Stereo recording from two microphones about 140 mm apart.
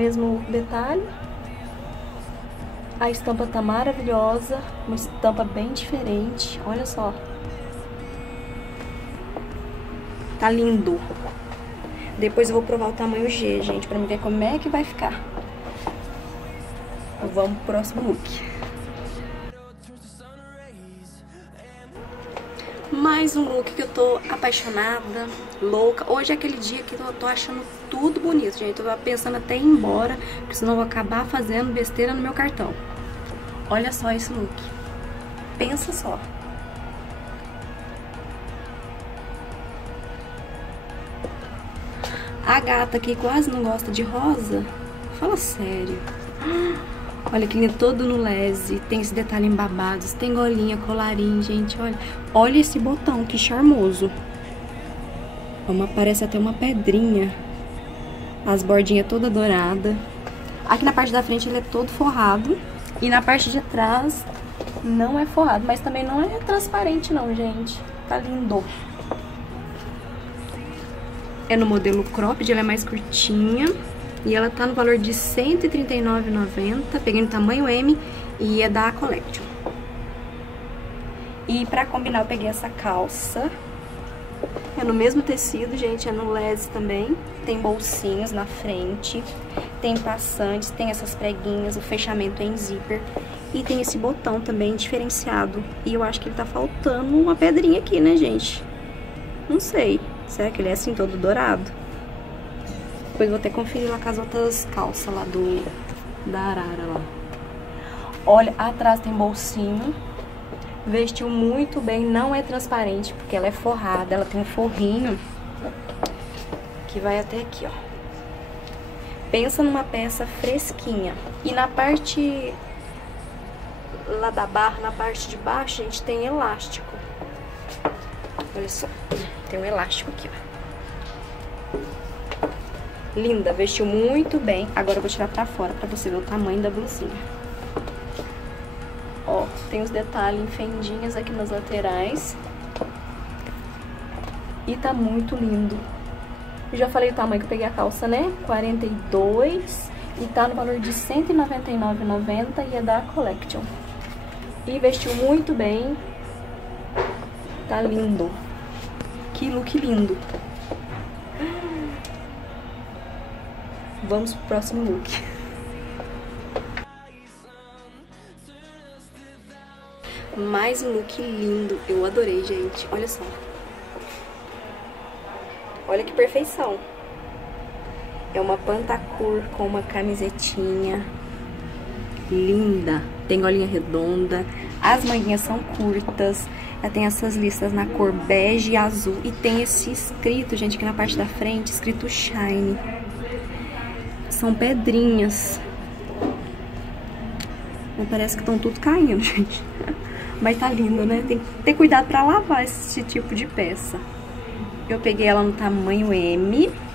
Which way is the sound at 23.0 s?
35° right (ahead or behind).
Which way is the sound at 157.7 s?
5° right (ahead or behind).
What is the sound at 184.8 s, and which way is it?
A woman's voice, 10° right (ahead or behind).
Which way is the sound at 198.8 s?
15° right (ahead or behind).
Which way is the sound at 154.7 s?
10° right (ahead or behind).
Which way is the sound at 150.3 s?
15° right (ahead or behind).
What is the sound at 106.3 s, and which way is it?
A woman's voice, centre (ahead or behind).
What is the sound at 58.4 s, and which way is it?
A woman's voice, 35° right (ahead or behind).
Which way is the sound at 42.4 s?
35° right (ahead or behind).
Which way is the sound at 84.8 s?
5° right (ahead or behind).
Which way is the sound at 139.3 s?
5° right (ahead or behind).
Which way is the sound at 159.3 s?
5° right (ahead or behind).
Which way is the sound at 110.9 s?
Centre (ahead or behind).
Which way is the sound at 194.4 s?
30° right (ahead or behind).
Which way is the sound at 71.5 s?
5° right (ahead or behind).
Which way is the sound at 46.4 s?
25° right (ahead or behind).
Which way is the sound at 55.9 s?
35° right (ahead or behind).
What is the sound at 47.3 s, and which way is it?
Speech, 30° right (ahead or behind).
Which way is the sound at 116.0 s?
Centre (ahead or behind).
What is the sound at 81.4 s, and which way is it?
A woman's voice, 15° right (ahead or behind).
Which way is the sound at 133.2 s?
10° right (ahead or behind).